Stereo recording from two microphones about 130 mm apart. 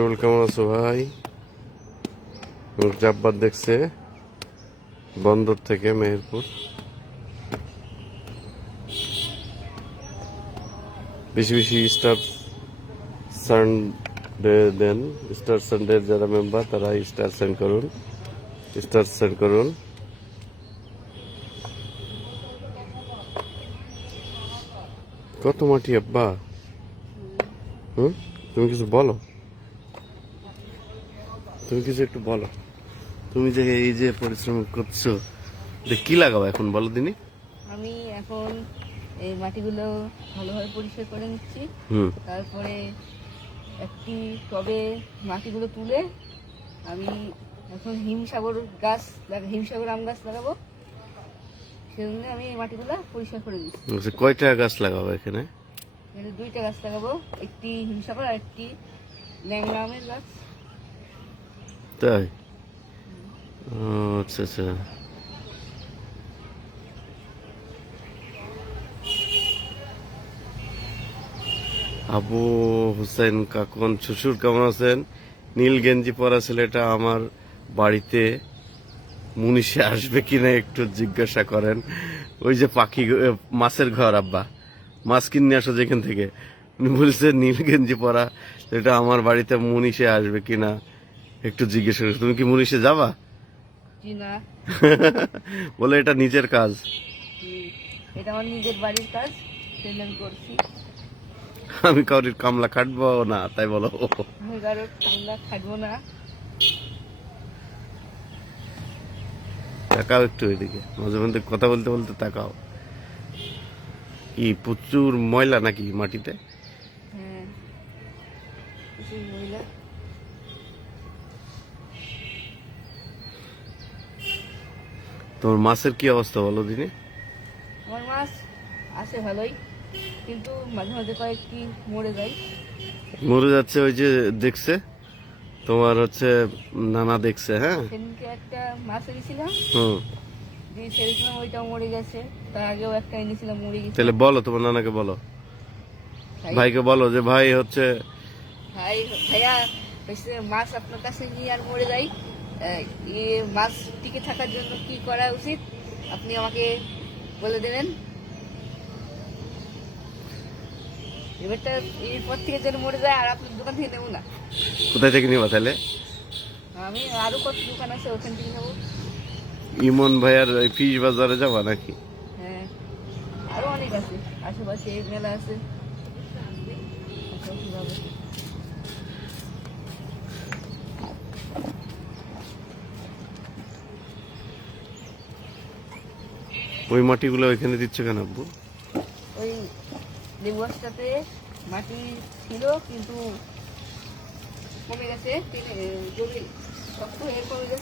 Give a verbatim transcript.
কেমন আছো ভাই? জাব্বার দেখছে বন্দর থেকে মেহেরপুর। বেশি বেশি স্টার সানডে দেন। স্টার সানডে যারা মেম্বার তারা স্টার সেন্ড করুন, স্টার সেন্ড করুন। কত মাটি আব্বা? হুম তুমি কিছু বলো, তুমি কিছু একটু বলো। তুমি যে এই যে পরিশ্রম করছো কি লাগাবো এখন বলো দিনি? আমি এখন এই মাটিগুলো ভালোভাবে পরিষ্কার করে নিচ্ছি, তারপরে একটি টবে মাটিগুলো তুলে আমি এখন হিমসাগর গাছ হিমসাগর আম গাছ লাগাবো, সেজন্য আমি এই মাটিগুলো পরিষ্কার করে দিচ্ছি। কয়টা গাছ লাগাবো এখানে? এখানে দুইটা গাছ লাগাবো, একটি হিমসাগর আর একটি ল্যাংড়া আমের গাছ। তাই? আচ্ছা আচ্ছা। আবু হুসেন কাকন শ্বশুর কেমন আছেন? নীল গেঞ্জি পরা ছেলেটা আমার বাড়িতে মুনিশে আসবে কিনা একটু জিজ্ঞাসা করেন। ওই যে পাখি মাছের ঘর আব্বা, মাছ কিনে আসো যেখান থেকে। উনি বলছে নীল গেঞ্জি পরা এটা আমার বাড়িতে মুনিশে আসবে কিনা একটু জিজ্ঞেস করো। তুমি কি মুনিশে যাবা? বলে এটা নিজের কাজ, এটা আমার নিজের বাড়ির কাজ, আমি করছি। আমি কারোর কামলা খাটবো না তাই বলো? আমি কারোর কামলা খাটবো না। তাকাও একটু এদিকে, মাঝে মধ্যে কথা বলতে বলতে তাকাও। কি প্রচুর ময়লা নাকি মাটিতে? হ্যাঁ প্রচুর ময়লা। তোমার মাছের কি অবস্থা বলো দিনে? আমার মাছ আছে ভালোই, কিন্তু মাঝে মাঝে কয়েকটি মরে যায়। মরে যাচ্ছে ওই যে দেখছে তোমার হচ্ছে নানা দেখছে। হ্যাঁ সেদিনকে একটা মাছ এনেছিলাম, হুম যে ছেড়েছিলাম ওইটাও মরে গেছে, তার আগেও একটা এনেছিলাম মরে গেছে। তাহলে বলো তোমার নানাকে বলো, ভাইকে বলো যে ভাই হচ্ছে ভাই ভাইয়া মাছ আপনার কাছে নিয়ে আর মরে যায়, মাছ টিকে থাকার জন্য কি করা উচিত আপনি আমাকে বলে দেবেন। এবারটা এরপর থেকে যেন মরে যায় আর আপনার দোকান থেকে নেবো না। কোথায় থেকে নেবো তাহলে? আমি আরো কত দোকান আছে ওখান থেকে নেবো। ইমন ভাইয়ার ফিশ বাজারে যাবা নাকি? হ্যাঁ আরো অনেক আছে আশেপাশে মেলা আছে। ওই মাটিগুলো ওইখানে দিচ্ছে কেন আব্বু? ওই লেবু গাছটাতে মাটি ছিল কিন্তু কমে গেছে, শক্ত হয়ে কমে গেছে।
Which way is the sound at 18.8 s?
20° left (ahead or behind).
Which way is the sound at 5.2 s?
10° left (ahead or behind).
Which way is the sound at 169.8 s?
Centre (ahead or behind).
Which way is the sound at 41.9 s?
Centre (ahead or behind).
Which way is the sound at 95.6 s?
5° left (ahead or behind).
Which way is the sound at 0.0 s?
10° left (ahead or behind).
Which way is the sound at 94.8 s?
10° left (ahead or behind).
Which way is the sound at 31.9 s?
15° left (ahead or behind).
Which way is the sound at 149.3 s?
20° left (ahead or behind).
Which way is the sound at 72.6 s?
Centre (ahead or behind).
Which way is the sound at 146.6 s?
Centre (ahead or behind).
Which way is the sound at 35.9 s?
Centre (ahead or behind).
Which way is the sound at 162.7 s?
15° left (ahead or behind).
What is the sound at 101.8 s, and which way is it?
Speech, 5° left (ahead or behind).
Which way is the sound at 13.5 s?
20° left (ahead or behind).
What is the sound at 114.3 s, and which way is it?
Speech, centre (ahead or behind).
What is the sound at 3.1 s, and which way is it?
A man's voice, 10° left (ahead or behind).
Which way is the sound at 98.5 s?
20° right (ahead or behind).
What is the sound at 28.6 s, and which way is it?
Speech, 15° left (ahead or behind).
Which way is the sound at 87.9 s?
Centre (ahead or behind).